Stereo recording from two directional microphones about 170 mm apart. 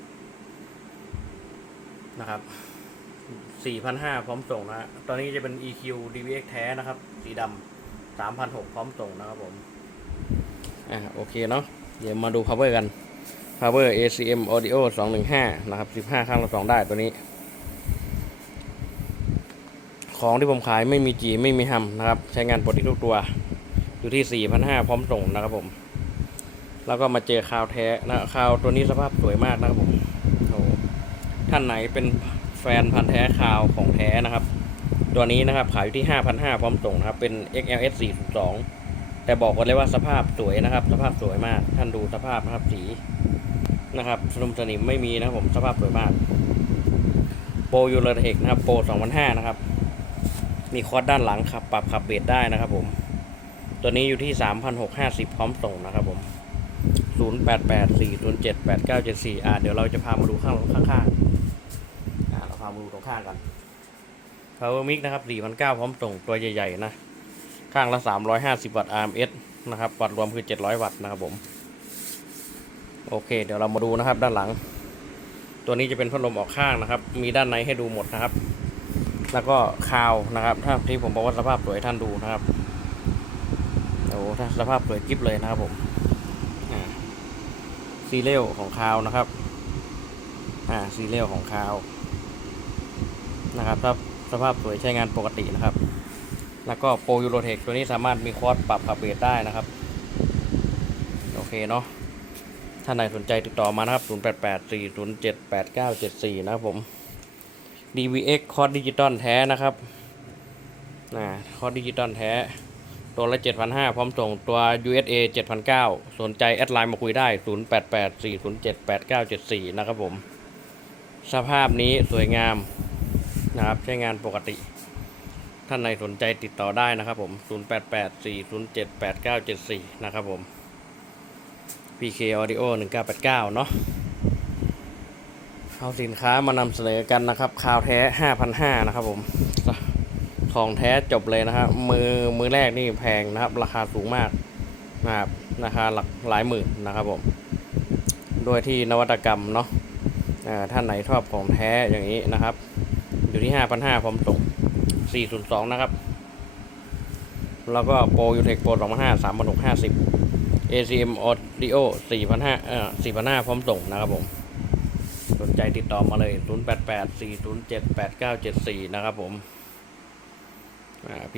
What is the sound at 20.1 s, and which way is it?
Speech, 20° left (ahead or behind).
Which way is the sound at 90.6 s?
15° right (ahead or behind).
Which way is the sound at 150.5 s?
15° left (ahead or behind).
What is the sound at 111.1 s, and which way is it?
Speech, 10° right (ahead or behind).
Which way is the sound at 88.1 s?
15° right (ahead or behind).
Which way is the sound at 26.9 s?
10° left (ahead or behind).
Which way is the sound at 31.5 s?
Centre (ahead or behind).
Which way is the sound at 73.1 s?
5° left (ahead or behind).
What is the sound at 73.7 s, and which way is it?
Speech, 20° left (ahead or behind).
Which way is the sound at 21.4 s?
20° left (ahead or behind).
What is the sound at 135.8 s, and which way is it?
Speech, 15° left (ahead or behind).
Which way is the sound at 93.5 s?
15° right (ahead or behind).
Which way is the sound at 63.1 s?
20° right (ahead or behind).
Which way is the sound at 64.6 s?
10° right (ahead or behind).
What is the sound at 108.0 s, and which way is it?
Speech, centre (ahead or behind).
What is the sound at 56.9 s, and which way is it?
Speech, 10° left (ahead or behind).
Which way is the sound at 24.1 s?
Centre (ahead or behind).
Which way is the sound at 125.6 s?
Centre (ahead or behind).